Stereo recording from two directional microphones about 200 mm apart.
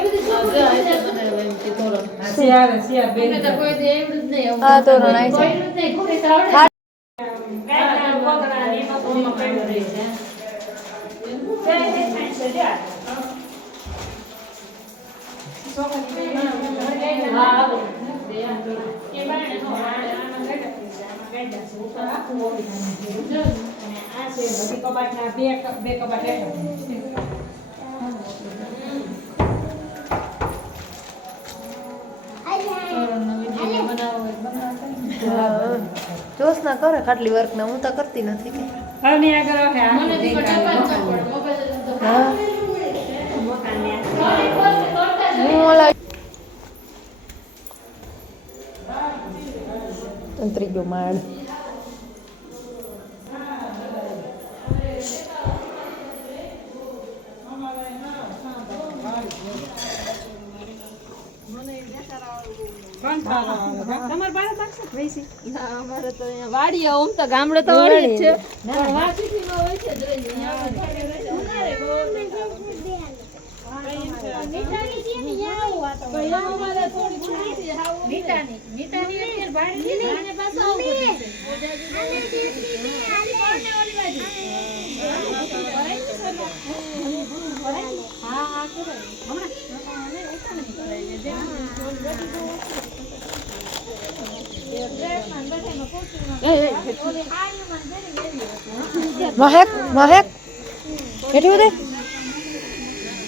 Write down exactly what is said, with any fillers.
હા તોરણ બે કબાટ જોશ ના કરે ખાટલી વર્ક ના હું તો કરતી નથી કે હા ની આગળ આવે મને દી કટા હા હું ઓલા ત્રીજો માળ તમાર બાર પાકશે વૈસી ના અમારે તો અહીંયા વાડી ઓમ તો ગામડે તો વાડી છે પણ વાસીથી નો હોય છે જોઈ અહીંયા ઘરે રહે ઉનારે બહુ મીઠાની છે ને યા વાતો ભાઈ અમારે થોડી થોડી છે હાવ મીઠાની મીઠાની એટલે વાડી ની અને પાછો આવું છે આને દીકરી આને કોને ઓલી બાજુ હા હા કરે હમણાં આને ઉતા નથી કરાય જે જોલ બધી બહુ મહેક મહેક એટલું બધે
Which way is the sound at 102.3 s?
45° right (ahead or behind).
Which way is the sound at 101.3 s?
30° left (ahead or behind).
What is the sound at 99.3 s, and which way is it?
Speech, centre (ahead or behind).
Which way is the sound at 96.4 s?
25° left (ahead or behind).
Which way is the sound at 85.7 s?
50° right (ahead or behind).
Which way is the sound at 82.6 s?
50° right (ahead or behind).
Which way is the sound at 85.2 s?
35° right (ahead or behind).